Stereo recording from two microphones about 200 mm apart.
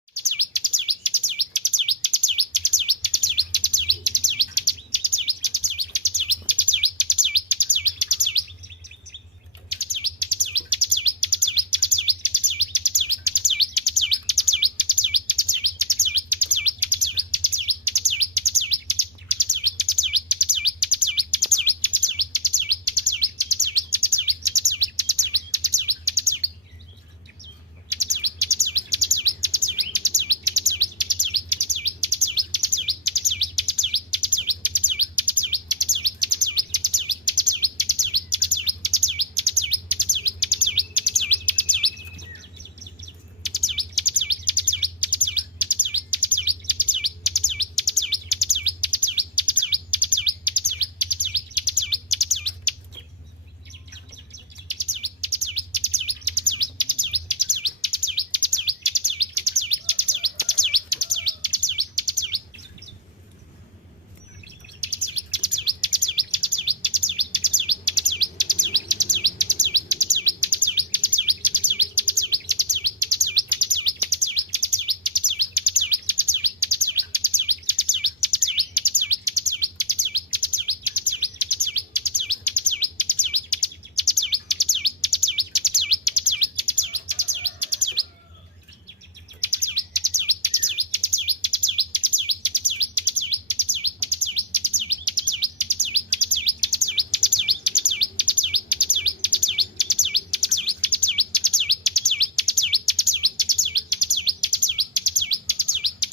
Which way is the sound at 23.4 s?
15° right (ahead or behind).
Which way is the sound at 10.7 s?
25° right (ahead or behind).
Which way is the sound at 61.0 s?
20° right (ahead or behind).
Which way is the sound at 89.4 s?
10° right (ahead or behind).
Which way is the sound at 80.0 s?
10° right (ahead or behind).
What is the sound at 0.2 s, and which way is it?
Chirp, 15° right (ahead or behind).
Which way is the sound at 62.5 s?
60° right (ahead or behind).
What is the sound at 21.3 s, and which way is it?
Bird, centre (ahead or behind).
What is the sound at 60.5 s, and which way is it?
Chirp, centre (ahead or behind).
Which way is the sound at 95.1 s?
25° right (ahead or behind).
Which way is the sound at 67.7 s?
25° right (ahead or behind).